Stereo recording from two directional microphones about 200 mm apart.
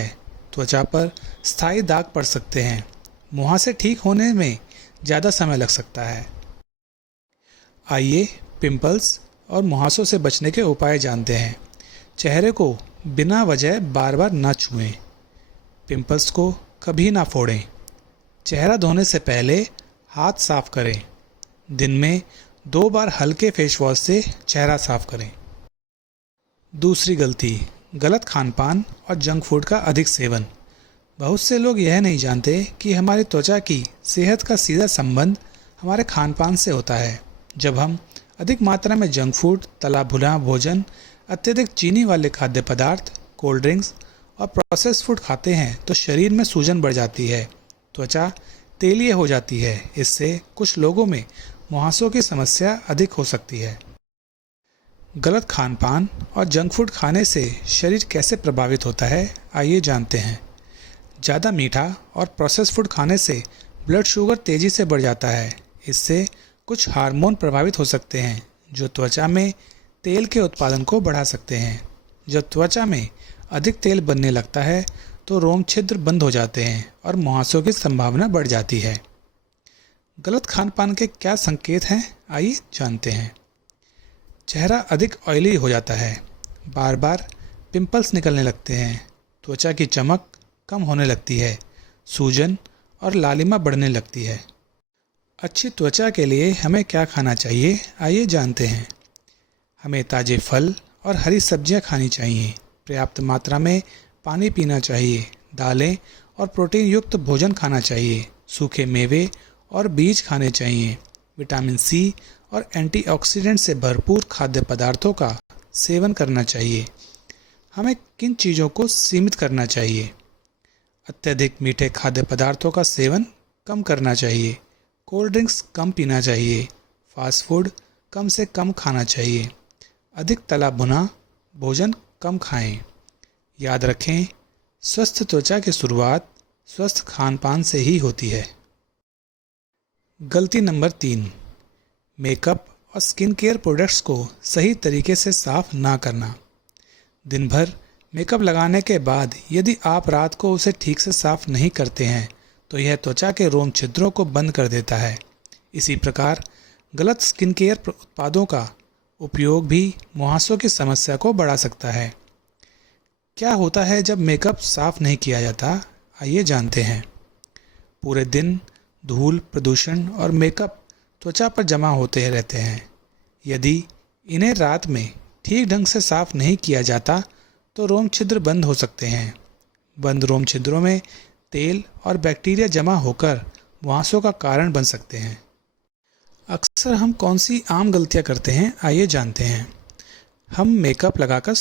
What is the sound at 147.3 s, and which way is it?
Speech, 60° right (ahead or behind).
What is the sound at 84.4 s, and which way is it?
Speech, 55° right (ahead or behind).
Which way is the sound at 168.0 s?
55° right (ahead or behind).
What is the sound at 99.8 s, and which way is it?
A man's voice, 55° right (ahead or behind).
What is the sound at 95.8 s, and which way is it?
A man's voice, 55° right (ahead or behind).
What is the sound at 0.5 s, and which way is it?
Speech, 55° right (ahead or behind).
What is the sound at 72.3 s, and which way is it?
Speech, 55° right (ahead or behind).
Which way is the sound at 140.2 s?
55° right (ahead or behind).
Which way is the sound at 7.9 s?
55° right (ahead or behind).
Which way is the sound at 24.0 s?
55° right (ahead or behind).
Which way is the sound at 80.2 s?
55° right (ahead or behind).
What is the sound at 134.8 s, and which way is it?
Speech, 55° right (ahead or behind).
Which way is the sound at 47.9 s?
55° right (ahead or behind).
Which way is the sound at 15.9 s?
55° right (ahead or behind).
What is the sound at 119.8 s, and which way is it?
Speech, 55° right (ahead or behind).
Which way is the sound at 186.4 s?
55° right (ahead or behind).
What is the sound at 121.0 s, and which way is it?
Speech, 55° right (ahead or behind).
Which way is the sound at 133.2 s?
55° right (ahead or behind).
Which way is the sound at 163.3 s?
60° right (ahead or behind).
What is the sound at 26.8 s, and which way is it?
Speech, 55° right (ahead or behind).